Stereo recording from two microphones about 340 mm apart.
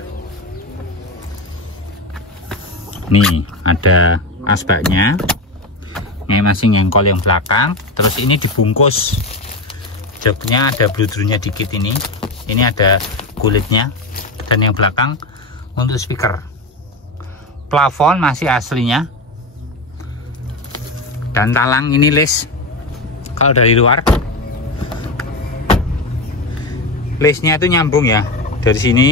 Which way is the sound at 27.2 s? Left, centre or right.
Centre.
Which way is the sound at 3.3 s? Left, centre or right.
Left.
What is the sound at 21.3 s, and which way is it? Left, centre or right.
Turkey, centre.